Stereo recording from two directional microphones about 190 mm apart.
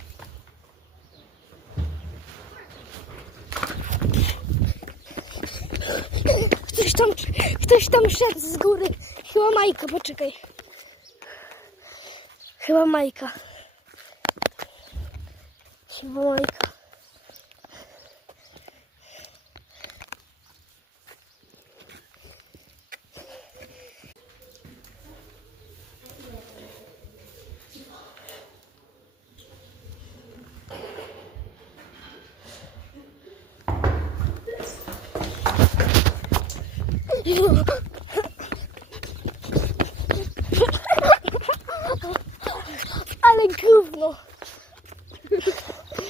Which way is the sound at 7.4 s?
30° left (ahead or behind).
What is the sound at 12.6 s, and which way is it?
Speech, 10° left (ahead or behind).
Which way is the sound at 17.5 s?
20° right (ahead or behind).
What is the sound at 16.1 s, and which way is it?
Speech, 15° left (ahead or behind).